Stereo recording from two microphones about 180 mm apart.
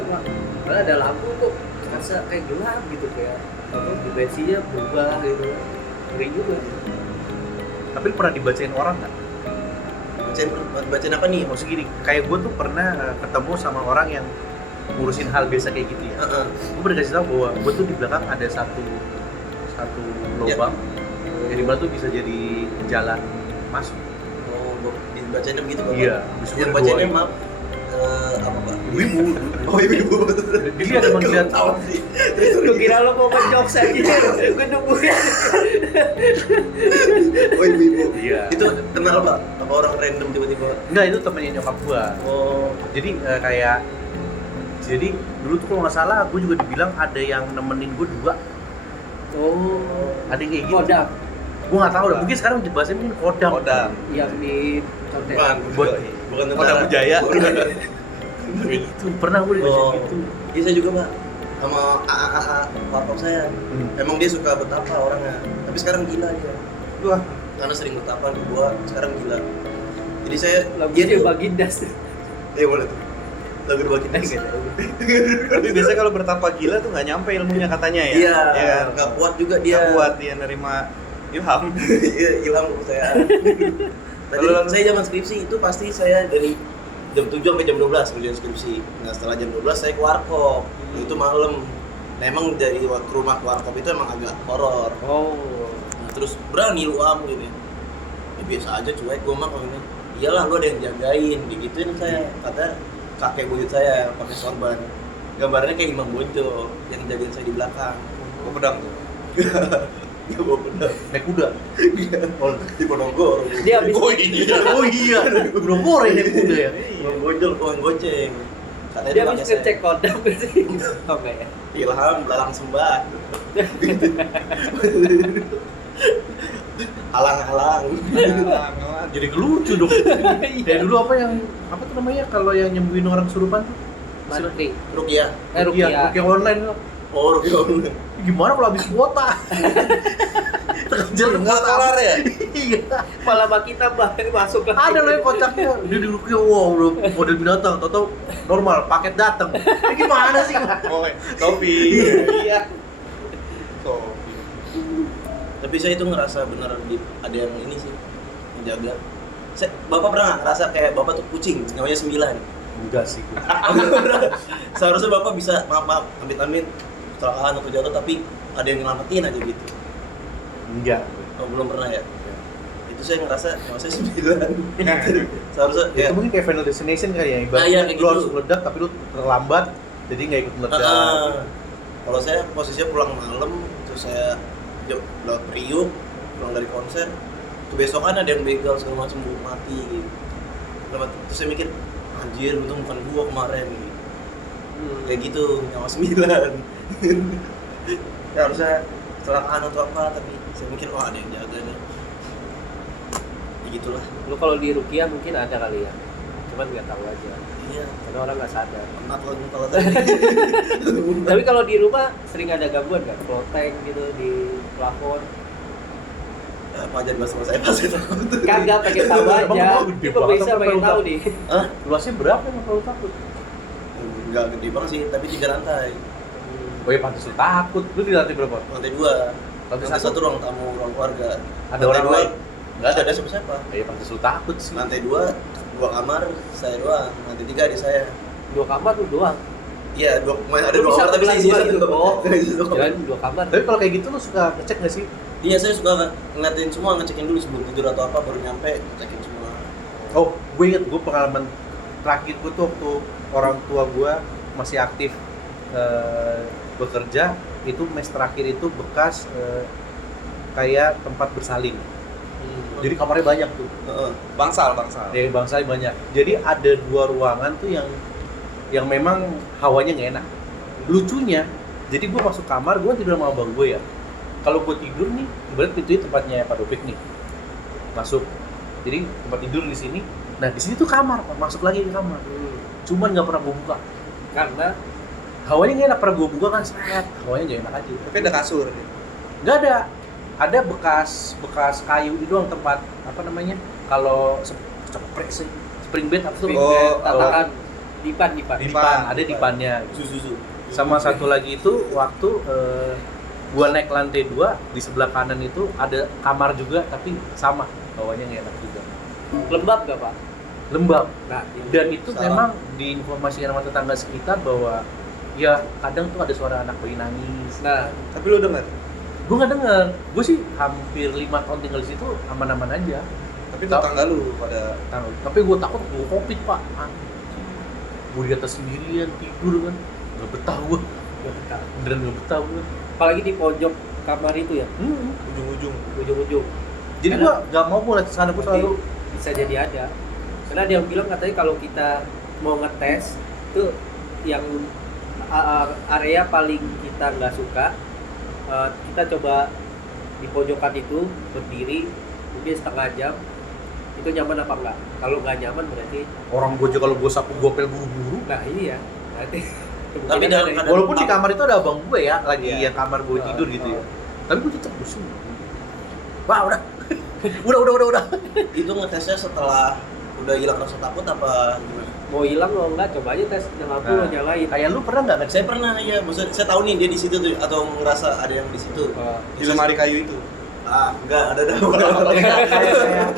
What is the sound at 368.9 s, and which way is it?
A man's voice, 35° right (ahead or behind).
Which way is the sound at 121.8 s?
35° right (ahead or behind).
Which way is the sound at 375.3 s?
30° right (ahead or behind).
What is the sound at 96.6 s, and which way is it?
A man's voice, 35° right (ahead or behind).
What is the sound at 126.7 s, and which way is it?
A man's voice, 30° right (ahead or behind).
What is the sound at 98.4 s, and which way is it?
A man's voice, 30° right (ahead or behind).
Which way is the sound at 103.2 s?
30° right (ahead or behind).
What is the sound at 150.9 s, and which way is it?
A man's voice, 30° right (ahead or behind).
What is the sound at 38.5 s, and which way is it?
Speech, 55° right (ahead or behind).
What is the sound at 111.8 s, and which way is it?
A man's voice, 30° right (ahead or behind).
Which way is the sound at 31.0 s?
55° right (ahead or behind).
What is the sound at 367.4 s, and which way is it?
A man's voice, 20° left (ahead or behind).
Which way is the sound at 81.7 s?
55° right (ahead or behind).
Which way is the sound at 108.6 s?
30° right (ahead or behind).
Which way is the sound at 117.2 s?
30° right (ahead or behind).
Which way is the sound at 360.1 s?
35° right (ahead or behind).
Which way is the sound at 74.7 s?
55° right (ahead or behind).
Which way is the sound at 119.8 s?
35° left (ahead or behind).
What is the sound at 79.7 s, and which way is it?
A man's voice, 5° right (ahead or behind).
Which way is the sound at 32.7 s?
50° left (ahead or behind).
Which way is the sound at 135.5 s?
30° left (ahead or behind).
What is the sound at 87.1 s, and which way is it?
Speech, 35° right (ahead or behind).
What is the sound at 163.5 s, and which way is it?
A man's voice, 30° right (ahead or behind).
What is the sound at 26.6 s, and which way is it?
Speech, 55° right (ahead or behind).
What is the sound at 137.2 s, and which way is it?
A man's voice, 30° right (ahead or behind).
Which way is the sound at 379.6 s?
25° right (ahead or behind).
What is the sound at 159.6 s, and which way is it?
A man's voice, 35° right (ahead or behind).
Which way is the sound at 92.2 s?
35° right (ahead or behind).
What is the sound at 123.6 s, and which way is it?
Speech, 30° left (ahead or behind).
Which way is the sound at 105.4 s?
35° right (ahead or behind).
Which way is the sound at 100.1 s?
30° right (ahead or behind).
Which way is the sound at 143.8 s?
35° left (ahead or behind).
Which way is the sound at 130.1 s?
30° left (ahead or behind).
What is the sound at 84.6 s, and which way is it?
Speech, 55° right (ahead or behind).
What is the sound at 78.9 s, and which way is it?
A man's voice, 55° right (ahead or behind).